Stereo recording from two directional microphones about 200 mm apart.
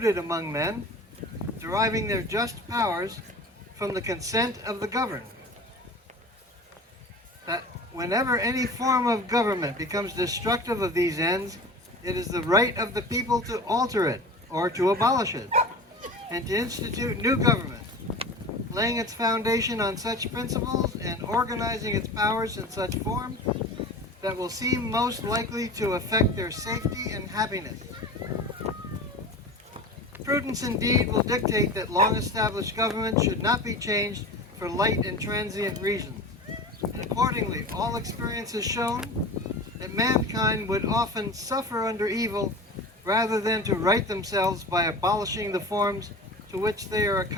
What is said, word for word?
among men, deriving their just powers from the consent of the governed. That whenever any form of government becomes destructive of these ends, it is the right of the people to alter it or to abolish it, and to institute new government, laying its foundation on such principles and organizing its powers in such form that will seem most likely to affect their safety and happiness. Prudence indeed will dictate that long-established government should not be changed for light and transient reasons. And accordingly, all experience has shown that mankind would often suffer under evil rather than to right themselves by abolishing the forms to which they are accustomed.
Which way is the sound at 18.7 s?
15° right (ahead or behind).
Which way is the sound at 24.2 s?
15° right (ahead or behind).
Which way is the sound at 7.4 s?
15° right (ahead or behind).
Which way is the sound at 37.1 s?
15° right (ahead or behind).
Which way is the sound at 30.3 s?
15° right (ahead or behind).